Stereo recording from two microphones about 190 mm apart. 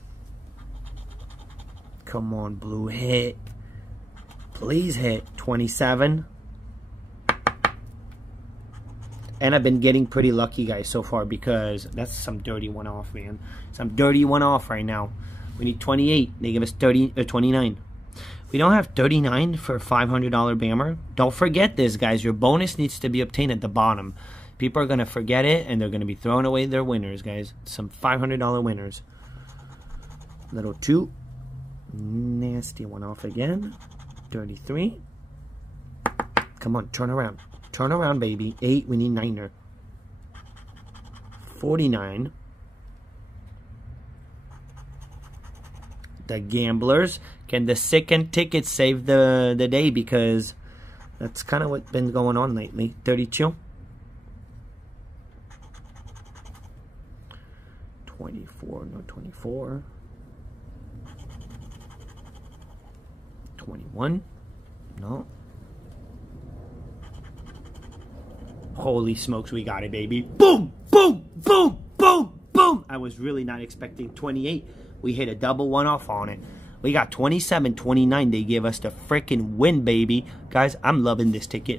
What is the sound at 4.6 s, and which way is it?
Speech, 15° right (ahead or behind).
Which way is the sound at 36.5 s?
15° right (ahead or behind).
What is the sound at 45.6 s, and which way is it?
Speech, 15° right (ahead or behind).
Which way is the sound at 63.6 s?
5° right (ahead or behind).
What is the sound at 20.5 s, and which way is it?
Speech, centre (ahead or behind).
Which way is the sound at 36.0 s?
10° left (ahead or behind).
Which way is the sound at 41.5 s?
15° right (ahead or behind).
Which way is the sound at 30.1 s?
15° right (ahead or behind).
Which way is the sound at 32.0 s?
15° right (ahead or behind).